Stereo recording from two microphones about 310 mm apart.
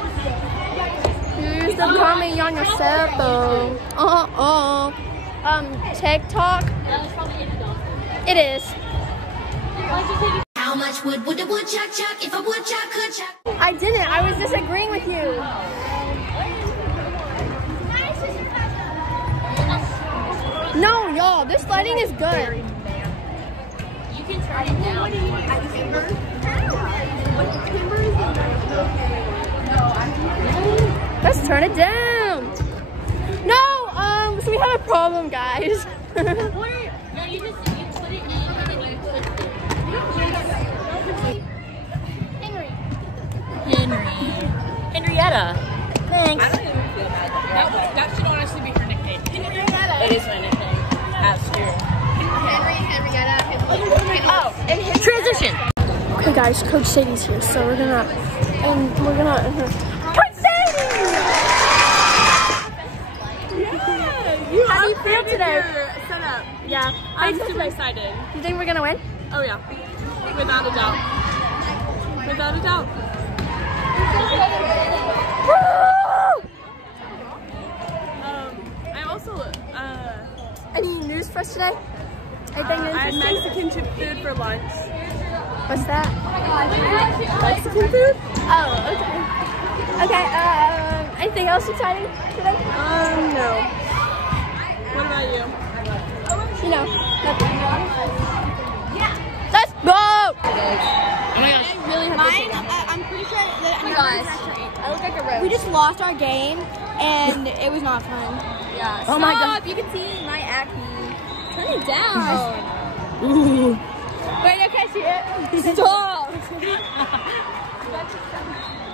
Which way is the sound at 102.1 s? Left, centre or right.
Centre.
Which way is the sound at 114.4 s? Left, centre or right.
Right.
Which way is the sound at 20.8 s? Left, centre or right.
Centre.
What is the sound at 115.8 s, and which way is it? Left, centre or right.
A woman's voice, centre.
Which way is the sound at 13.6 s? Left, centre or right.
Centre.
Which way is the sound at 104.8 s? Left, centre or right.
Centre.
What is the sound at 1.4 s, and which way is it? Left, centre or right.
A woman's voice, centre.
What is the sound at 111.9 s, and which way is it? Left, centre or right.
Speech, centre.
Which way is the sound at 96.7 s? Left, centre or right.
Centre.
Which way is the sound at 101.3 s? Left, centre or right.
Left.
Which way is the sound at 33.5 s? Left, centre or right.
Centre.